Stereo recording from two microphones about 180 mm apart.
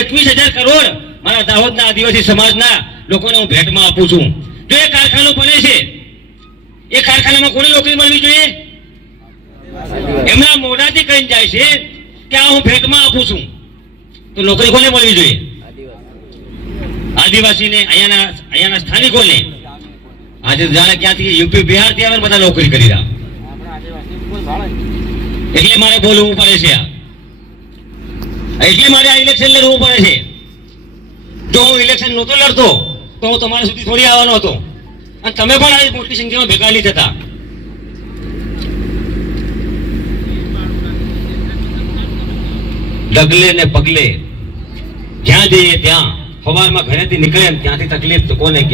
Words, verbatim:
એકવીસ હજાર કરોડ મારા દાહોદના આદિવાસી સમાજના લોકોને હું ભેટમાં આપું છું. જો એ કારખાનું બને છે, એ કારખાનામાં કોને નોકરી મળવી જોઈએ? એમના મોઢાથી કહીને જાય છે કે આ હું ભેટમાં આપું છું, તો નોકરી કોને મળવી જોઈએ? આદિવાસીને, અહીંયાના અહીંયાના સ્થાનિકોને. આજે જાણે ક્યાંથી યુપી બિહાર થી આવે બધા નોકરી કરી રહ્યા, એટલે મારે બોલવું પડે છે, એટલે મારે આ ઇલેક્શન લડવું પડે છે. જો હું ઇલેક્શન નહોતો લડતો તો હું તમારા સુધી થોડી આવવાનો હતો, અને તમે પણ આ મોટી સંખ્યામાં ભેગા નહીં થતા. ડગલે ને પગલે જ્યાં જઈએ ત્યાં સવારમાં ઘરેથી નીકળે ત્યાંથી તકલીફ તો કોને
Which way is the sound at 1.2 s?
90° left.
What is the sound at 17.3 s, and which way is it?
A man's voice, 90° left.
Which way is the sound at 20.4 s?
90° left.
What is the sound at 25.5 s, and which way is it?
A man's voice, 85° left.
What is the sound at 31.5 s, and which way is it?
A man's voice, 80° left.